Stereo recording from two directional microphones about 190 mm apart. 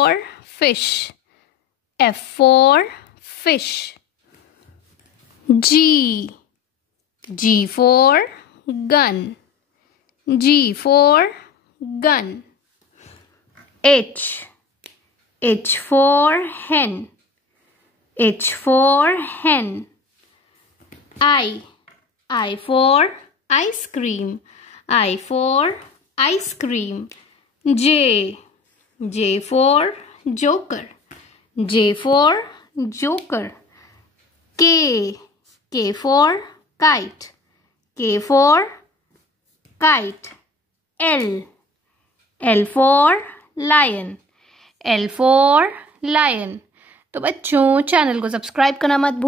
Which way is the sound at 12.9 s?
35° left (ahead or behind).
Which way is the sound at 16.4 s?
10° left (ahead or behind).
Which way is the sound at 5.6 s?
55° left (ahead or behind).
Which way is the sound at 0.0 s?
60° left (ahead or behind).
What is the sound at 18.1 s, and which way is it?
Speech, 10° left (ahead or behind).